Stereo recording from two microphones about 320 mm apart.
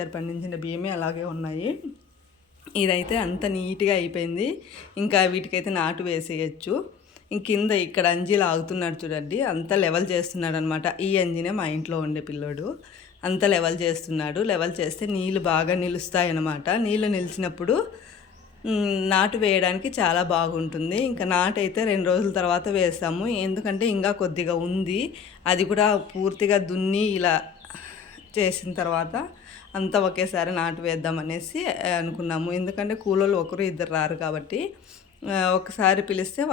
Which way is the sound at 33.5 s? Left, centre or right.
Left.